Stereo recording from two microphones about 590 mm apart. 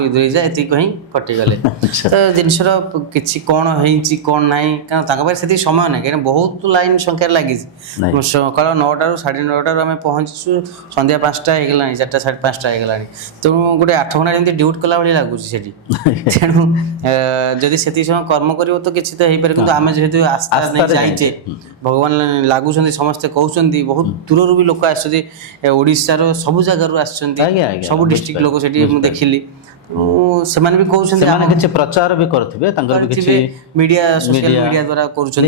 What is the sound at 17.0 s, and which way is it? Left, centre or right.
Music, right.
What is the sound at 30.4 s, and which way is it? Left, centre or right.
A man's voice, right.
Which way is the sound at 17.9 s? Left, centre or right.
Right.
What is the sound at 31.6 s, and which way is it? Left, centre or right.
Speech, left.